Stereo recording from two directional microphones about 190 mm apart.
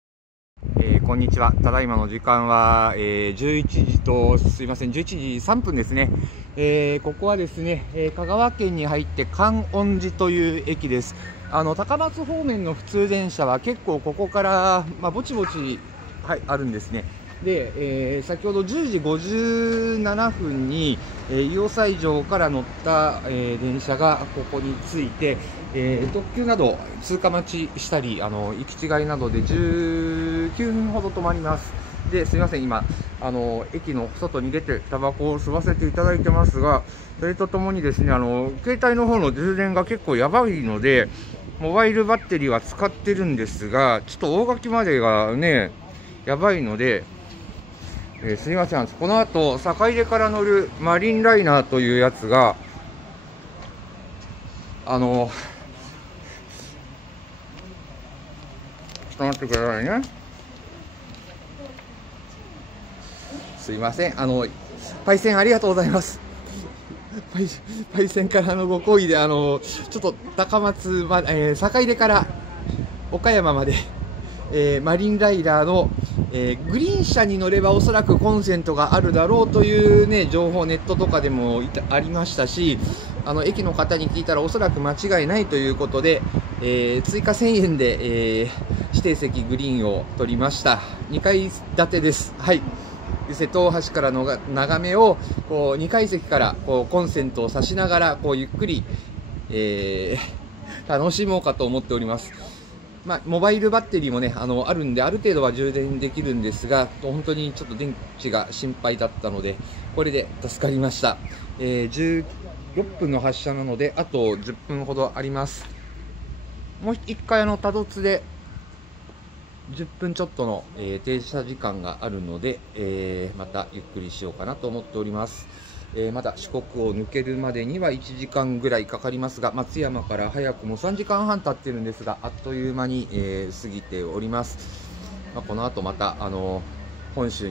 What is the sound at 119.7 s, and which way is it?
Speech, 15° right (ahead or behind).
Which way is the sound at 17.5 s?
30° right (ahead or behind).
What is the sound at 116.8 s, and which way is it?
Speech, centre (ahead or behind).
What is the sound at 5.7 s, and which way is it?
Speech, 25° right (ahead or behind).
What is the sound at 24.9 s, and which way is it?
Speech, 40° right (ahead or behind).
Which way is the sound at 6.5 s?
40° right (ahead or behind).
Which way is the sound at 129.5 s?
40° right (ahead or behind).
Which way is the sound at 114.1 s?
30° right (ahead or behind).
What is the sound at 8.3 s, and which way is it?
Speech, 25° right (ahead or behind).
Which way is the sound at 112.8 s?
60° right (ahead or behind).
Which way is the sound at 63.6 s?
20° right (ahead or behind).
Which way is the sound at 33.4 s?
20° right (ahead or behind).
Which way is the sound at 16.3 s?
10° right (ahead or behind).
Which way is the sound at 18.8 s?
20° right (ahead or behind).